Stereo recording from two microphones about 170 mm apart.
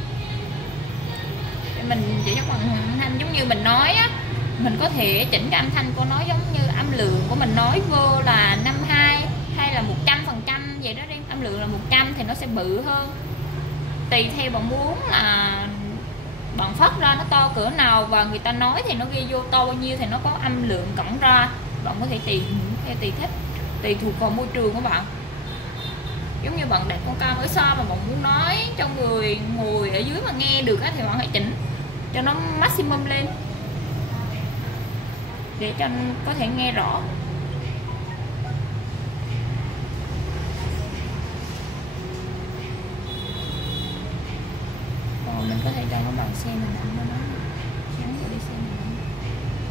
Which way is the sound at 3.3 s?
55° left (ahead or behind).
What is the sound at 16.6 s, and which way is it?
A woman's voice, 50° left (ahead or behind).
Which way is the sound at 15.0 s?
55° left (ahead or behind).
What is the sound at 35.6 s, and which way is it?
A woman's voice, 50° left (ahead or behind).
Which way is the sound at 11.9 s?
50° left (ahead or behind).